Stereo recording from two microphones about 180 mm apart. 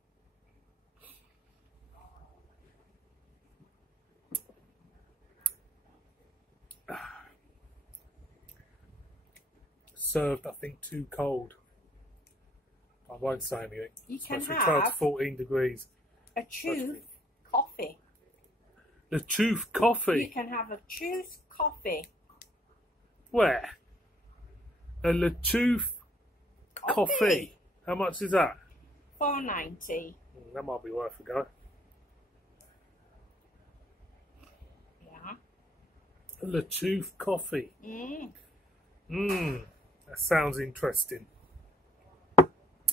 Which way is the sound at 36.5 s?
Centre (ahead or behind).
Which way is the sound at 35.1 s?
45° left (ahead or behind).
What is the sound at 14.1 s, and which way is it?
A woman's voice, 55° left (ahead or behind).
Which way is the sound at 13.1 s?
5° left (ahead or behind).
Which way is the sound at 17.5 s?
55° left (ahead or behind).